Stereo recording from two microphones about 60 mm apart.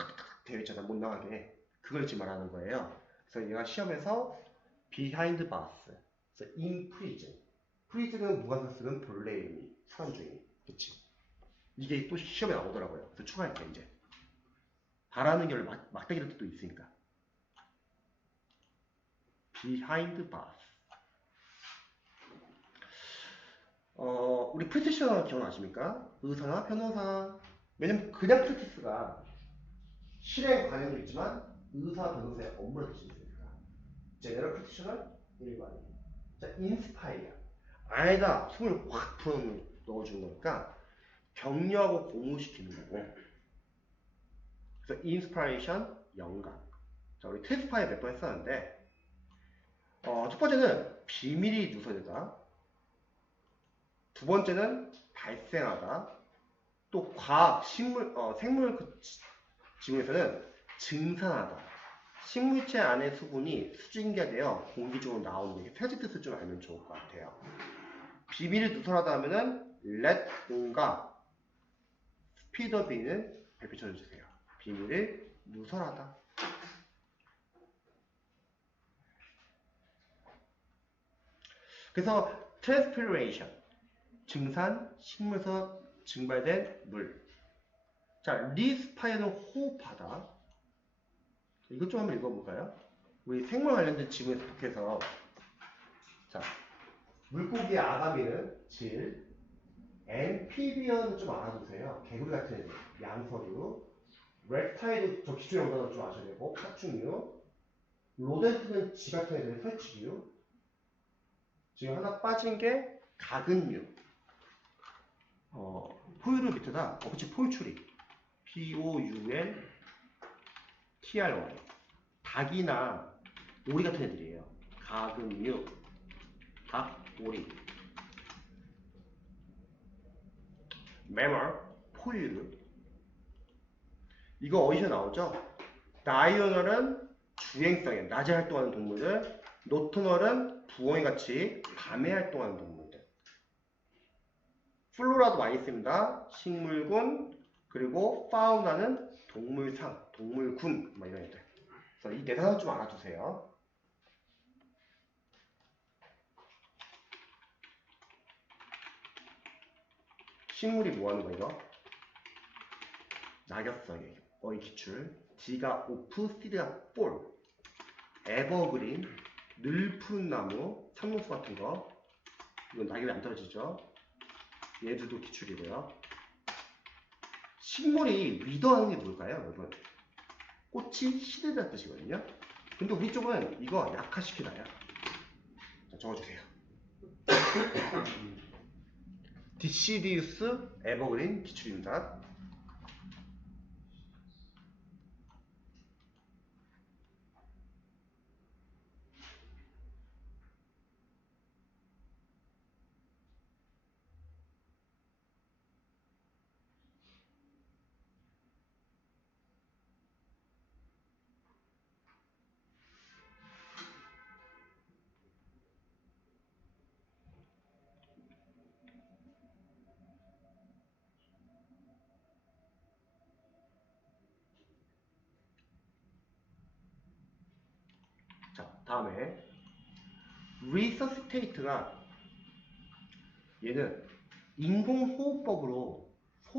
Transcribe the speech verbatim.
되어 있잖아, 못 나가게. 그걸 지금 말하는 거예요. 그래서 얘가 시험에서 behind bars, 그래서 in prison. prison은 무관사 쓰는 본래 의미, 사람 중에. 그치? 이게 또 시험에 나오더라고요. 그래서 추가할게, 이제. 바라는 결 막, 막대기란 뜻도 있으니까. behind bars. 어, 우리 프리티셔 기억나십니까? 의사나 변호사. 왜냐면 그냥 프리티스가 실행 관행도 있지만 의사 변호사의 업무를 할수 있으니까. 제너럴 프리티셔는 일반인. 자, 인스파이어. 안에다 숨을 확 불어 넣어주는 거니까 격려하고 고무시키는 거고. 그래서 인스파이레이션, 영감. 자, 우리 테스파이어 몇 번 했었는데, 어, 첫 번째는 비밀이 누설되다. 두 번째는 발생하다. 또 과학, 식물, 어, 생물 지구에서는 증산하다. 식물체 안의 수분이 수증기되어 공기 쪽으로 나오는 게 세 가지 뜻을 좀 알면 좋을 것 같아요. 비밀을 누설하다 하면은 let 뭔가 speed up는 별표 쳐주세요. 비밀을 누설하다. 그래서 transpiration, 증산, 식물에서 증발된 물. 자, respire는 호흡하다. 이것 좀 한번 읽어볼까요? 우리 생물 관련된 지문에서 독해서, 자, 물고기의 아가미는 질, 앰피비언은 좀 알아두세요. 개구리 같은 애들, 양서류, reptile도 저 기초 영단어 좀 아셔야 되고, 파충류, 로덴트는 쥐 같은 애들, 설치류. 지금 하나 빠진 게 가근류. 어, 포유류 밑에다, 어, 그치, 포유추리. 피 오 유 엔 티 알 와이. 닭이나 오리 같은 애들이에요. 가근류. 닭, 오리. 매멀, 포유류. 이거 어디서 나오죠? 다이어널은 주행성에 낮에 활동하는 동물들, 노터널은 부엉이 같이 밤에 활동하는 동물들. 플로라도 많이 씁니다. 식물군, 그리고 파우나는 동물상, 동물군, 뭐 이런 애들. 그래서 이 네 단어 좀 알아두세요. 식물이 뭐 하는 거예요? 낙엽성이에요. 어이 기출. D가 오프, 시드가 볼. 에버그린, 늘 푸른 나무, 상록수 같은 거. 이건 낙엽이 안 떨어지죠. 얘들도 기출이고요. 식물이 위더하는 게 뭘까요, 여러분? 꽃이 시들다는 뜻이거든요. 근데 우리 쪽은 이거 약화시키다야. 자, 적어주세요. 디시디우스 에버그린 기출입니다. 다음에 resuscitate가 얘는 인공호흡법으로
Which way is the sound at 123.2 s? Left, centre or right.
Centre.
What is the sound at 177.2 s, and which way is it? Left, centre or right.
Speech, centre.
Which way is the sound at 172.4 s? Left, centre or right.
Centre.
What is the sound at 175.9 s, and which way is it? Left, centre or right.
Typing, centre.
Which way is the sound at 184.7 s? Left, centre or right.
Centre.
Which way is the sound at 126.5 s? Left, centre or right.
Centre.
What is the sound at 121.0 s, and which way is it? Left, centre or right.
Speech, centre.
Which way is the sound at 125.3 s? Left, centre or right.
Centre.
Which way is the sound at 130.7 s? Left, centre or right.
Centre.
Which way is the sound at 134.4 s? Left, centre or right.
Centre.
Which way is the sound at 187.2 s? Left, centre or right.
Right.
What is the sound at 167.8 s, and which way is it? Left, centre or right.
Typing, centre.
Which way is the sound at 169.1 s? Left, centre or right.
Left.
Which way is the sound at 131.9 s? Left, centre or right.
Centre.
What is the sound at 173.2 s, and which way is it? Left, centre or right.
Speech, centre.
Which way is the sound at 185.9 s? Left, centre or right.
Centre.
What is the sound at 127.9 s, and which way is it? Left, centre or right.
Typing, centre.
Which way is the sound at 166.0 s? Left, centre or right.
Centre.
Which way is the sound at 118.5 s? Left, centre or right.
Centre.